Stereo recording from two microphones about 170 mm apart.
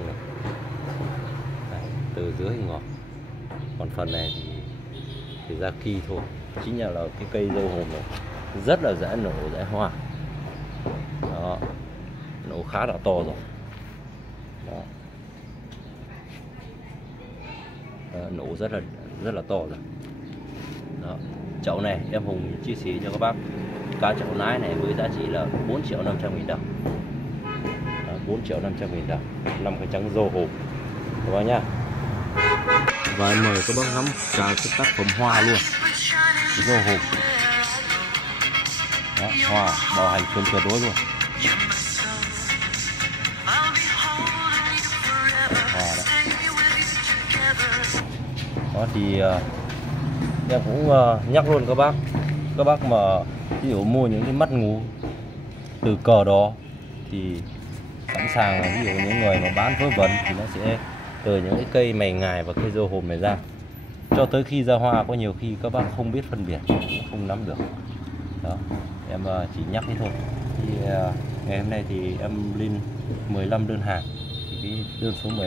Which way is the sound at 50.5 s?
10° right (ahead or behind).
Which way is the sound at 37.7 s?
25° right (ahead or behind).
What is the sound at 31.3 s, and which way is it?
Speech, centre (ahead or behind).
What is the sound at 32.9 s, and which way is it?
Speech, 10° right (ahead or behind).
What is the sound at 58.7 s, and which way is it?
Speech, 60° right (ahead or behind).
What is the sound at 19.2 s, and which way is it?
Speech, centre (ahead or behind).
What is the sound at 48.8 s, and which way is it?
Speech, 10° right (ahead or behind).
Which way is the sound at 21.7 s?
5° left (ahead or behind).